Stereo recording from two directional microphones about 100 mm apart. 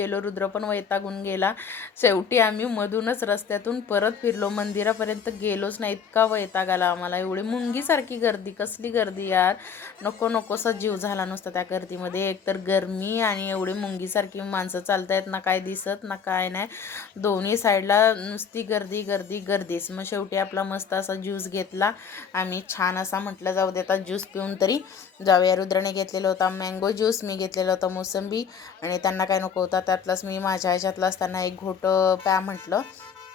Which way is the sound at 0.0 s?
20° left (ahead or behind).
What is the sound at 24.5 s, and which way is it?
A woman's voice, 35° left (ahead or behind).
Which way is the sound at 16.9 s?
25° left (ahead or behind).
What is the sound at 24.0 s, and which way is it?
A woman's voice, 10° left (ahead or behind).